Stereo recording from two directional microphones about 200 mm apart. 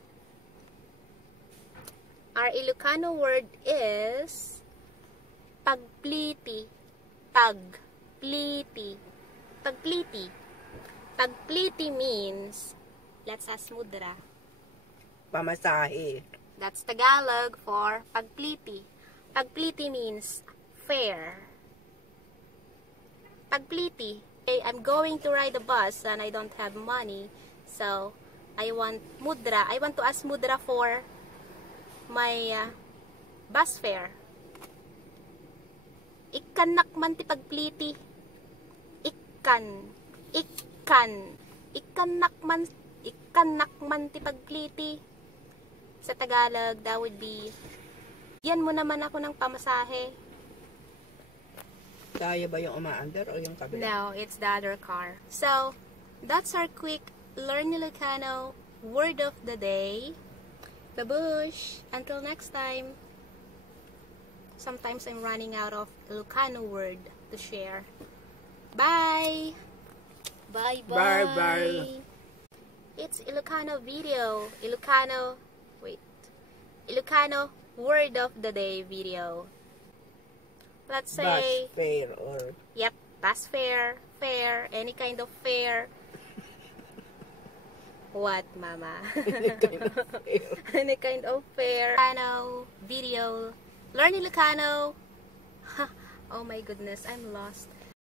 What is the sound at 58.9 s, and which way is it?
A woman's voice, 15° right (ahead or behind).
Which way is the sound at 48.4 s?
15° right (ahead or behind).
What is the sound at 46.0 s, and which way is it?
Speech, 15° right (ahead or behind).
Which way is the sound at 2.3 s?
15° right (ahead or behind).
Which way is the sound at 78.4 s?
15° right (ahead or behind).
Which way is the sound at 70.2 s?
35° right (ahead or behind).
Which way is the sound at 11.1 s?
15° right (ahead or behind).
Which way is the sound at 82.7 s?
10° right (ahead or behind).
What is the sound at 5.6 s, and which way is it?
A woman's voice, 10° right (ahead or behind).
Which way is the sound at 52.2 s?
30° left (ahead or behind).